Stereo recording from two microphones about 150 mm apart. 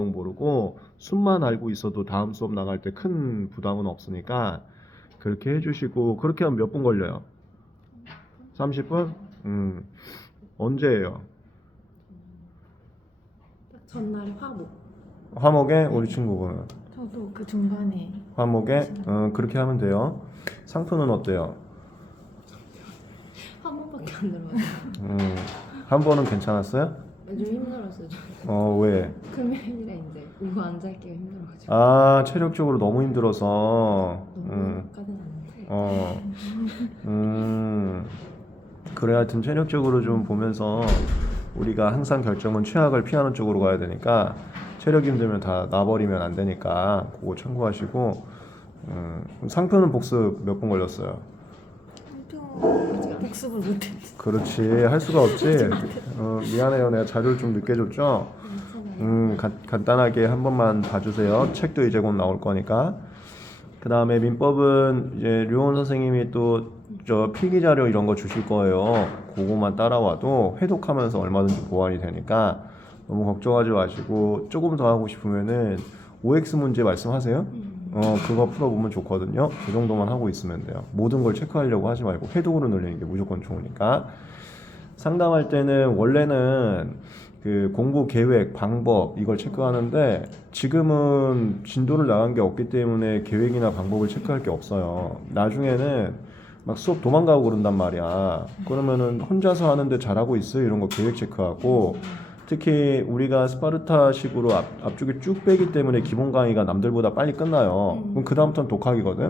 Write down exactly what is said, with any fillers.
모르고 숨만 알고 있어도 다음 수업 나갈 때 큰 부담은 없으니까 그렇게 해주시고, 그렇게 하면 몇 분 걸려요? 삼십 분? 음, 언제예요? 전날에 화목. 화목에 우리 친구분. 저도 그 중반에. 화목에 어, 그렇게 하면 돼요. 상표는 어때요? 화목밖에 안 들어가요. 음, 한 번은 괜찮았어요? 좀 힘들었어요. 어, 왜? 금요일에 이제 오후 앉아있기가 힘들어가지고. 아, 체력적으로 너무 힘들어서. 너무 힘들까지는 않는데. 어, 음, 그래, 하여튼 체력적으로 좀 보면서 우리가 항상 결정은 최악을 피하는 쪽으로 가야 되니까 체력 힘들면 다 놔버리면 안 되니까 그거 참고하시고. 음, 상표는 복습 몇 분 걸렸어요? 상표 복습을 못했어. 그렇지, 할 수가 없지. 어, 미안해요, 내가 자료를 좀 늦게 줬죠. 음, 가, 간단하게 한 번만 봐주세요. 책도 이제 곧 나올 거니까. 그 다음에 민법은 이제 류원 선생님이 또 저 필기 자료 이런 거 주실 거예요. 그거만 따라와도 회독하면서 얼마든지 보완이 되니까 너무 걱정하지 마시고, 조금 더 하고 싶으면은 오엑스 문제 말씀하세요. 어, 그거 풀어보면 좋거든요. 그 정도만 하고 있으면 돼요. 모든 걸 체크하려고 하지 말고 회독으로 늘리는 게 무조건 좋으니까. 상담할 때는 원래는 그 공부 계획, 방법 이걸 체크하는데 지금은 진도를 나간 게 없기 때문에 계획이나 방법을 체크할 게 없어요. 나중에는 막 수업 도망가고 그런단 말이야. 그러면은 혼자서 하는데 잘하고 있어요? 이런 거 계획 체크하고, 특히 우리가 스파르타식으로 앞, 앞쪽에 쭉 빼기 때문에 기본 강의가 남들보다 빨리 끝나요. 그럼 그 다음부터는 독학이거든.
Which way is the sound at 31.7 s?
15° left (ahead or behind).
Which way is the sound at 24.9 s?
20° left (ahead or behind).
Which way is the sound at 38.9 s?
15° left (ahead or behind).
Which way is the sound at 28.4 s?
20° left (ahead or behind).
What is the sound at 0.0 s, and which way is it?
Speech, 25° left (ahead or behind).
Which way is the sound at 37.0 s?
20° left (ahead or behind).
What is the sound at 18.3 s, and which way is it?
Speech, 20° left (ahead or behind).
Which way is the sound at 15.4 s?
20° left (ahead or behind).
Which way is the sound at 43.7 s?
15° left (ahead or behind).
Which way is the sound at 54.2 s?
15° left (ahead or behind).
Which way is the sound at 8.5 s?
20° left (ahead or behind).